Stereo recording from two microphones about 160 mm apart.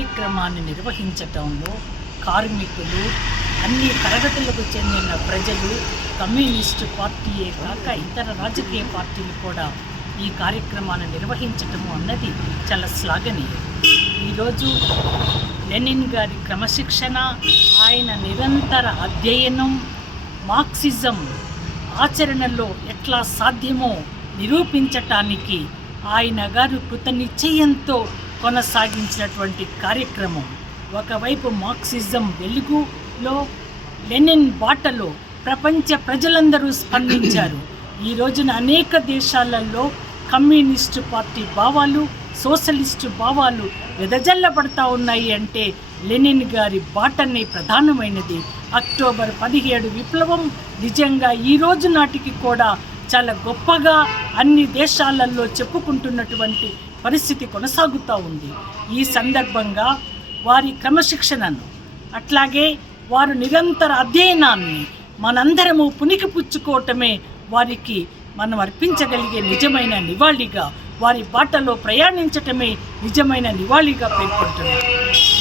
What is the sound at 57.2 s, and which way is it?
Speech, 45° right (ahead or behind).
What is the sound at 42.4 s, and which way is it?
Speech, 45° right (ahead or behind).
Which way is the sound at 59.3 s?
5° right (ahead or behind).